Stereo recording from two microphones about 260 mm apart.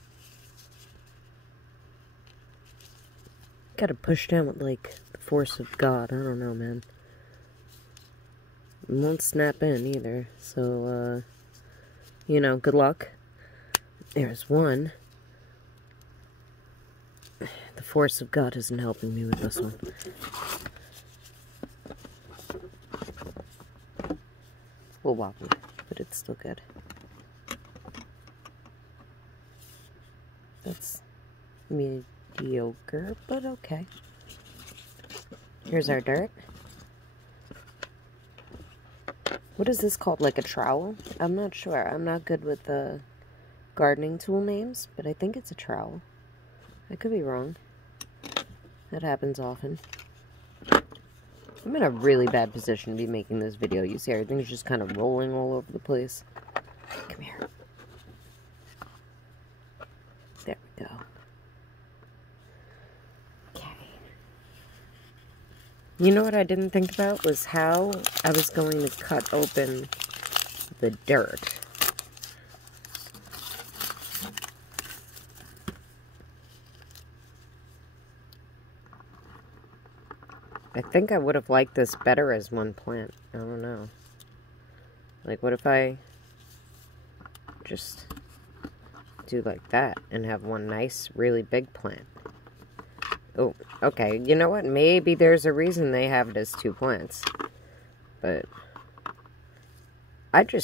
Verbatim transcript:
Gotta push down with, like, the force of God. I don't know, man. It won't snap in either. So, uh, you know, good luck. There's one. The force of God isn't helping me with this one. Well, wobbly, but it's still good. That's mediocre, but okay. Here's our dirt. What is this called? Like a trowel? I'm not sure. I'm not good with the gardening tool names, but I think it's a trowel. I could be wrong. That happens often. I'm in a really bad position to be making this video. You see everything's just kind of rolling all over the place. Come here. There we go. Okay. You know what I didn't think about was how I was going to cut open the dirt. I think I would have liked this better as one plant. I don't know. Like, what if I just do like that and have one nice, really big plant? Oh, okay. You know what? Maybe there's a reason they have it as two plants. But I just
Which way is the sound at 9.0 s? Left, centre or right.
Left.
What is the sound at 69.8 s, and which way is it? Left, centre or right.
Crumpling, left.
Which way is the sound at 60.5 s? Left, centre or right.
Left.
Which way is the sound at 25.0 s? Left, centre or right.
Left.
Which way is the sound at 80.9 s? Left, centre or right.
Left.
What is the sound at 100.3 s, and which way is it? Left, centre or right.
Speech, left.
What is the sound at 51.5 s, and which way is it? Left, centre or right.
Speech, left.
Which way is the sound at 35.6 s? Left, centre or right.
Left.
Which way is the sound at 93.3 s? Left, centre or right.
Left.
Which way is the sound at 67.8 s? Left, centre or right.
Left.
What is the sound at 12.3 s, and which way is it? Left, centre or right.
Speech, left.